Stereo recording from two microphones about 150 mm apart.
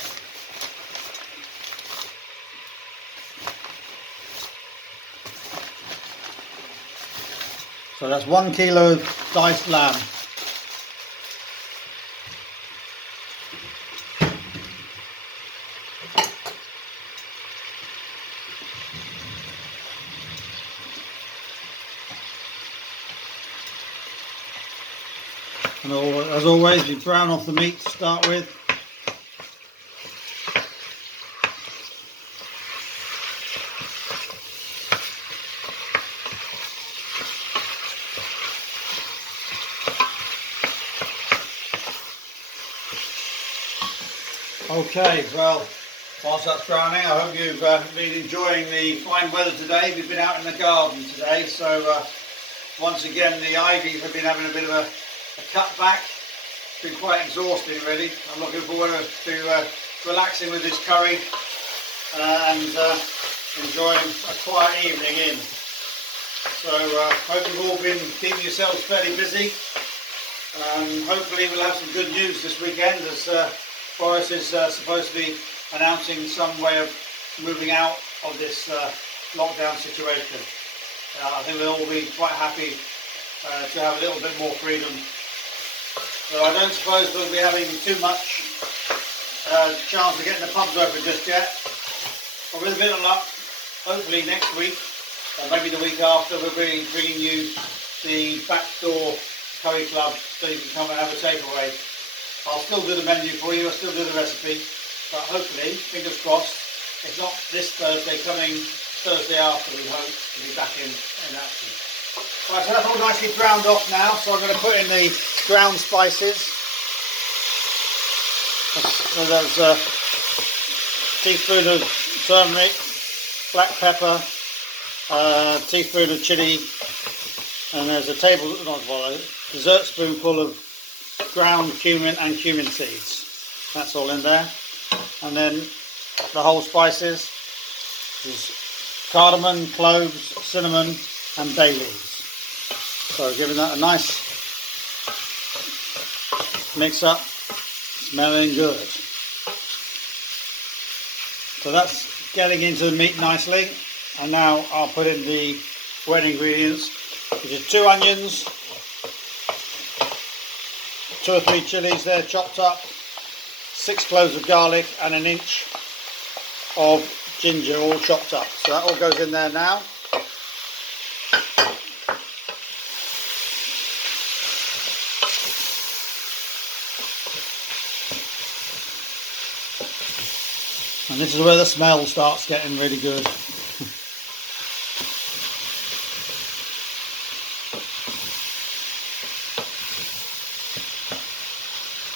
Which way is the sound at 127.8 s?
40° left (ahead or behind).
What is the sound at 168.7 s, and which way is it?
Frying, 25° left (ahead or behind).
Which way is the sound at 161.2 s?
45° left (ahead or behind).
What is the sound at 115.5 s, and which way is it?
Speech, 25° left (ahead or behind).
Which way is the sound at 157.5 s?
40° left (ahead or behind).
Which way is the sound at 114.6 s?
40° left (ahead or behind).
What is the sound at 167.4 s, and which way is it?
Speech, 50° left (ahead or behind).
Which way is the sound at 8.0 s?
30° left (ahead or behind).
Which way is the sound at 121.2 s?
45° left (ahead or behind).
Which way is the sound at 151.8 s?
45° left (ahead or behind).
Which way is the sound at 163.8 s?
40° left (ahead or behind).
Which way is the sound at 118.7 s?
15° left (ahead or behind).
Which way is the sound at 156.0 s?
35° left (ahead or behind).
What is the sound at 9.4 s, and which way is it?
Speech, 35° left (ahead or behind).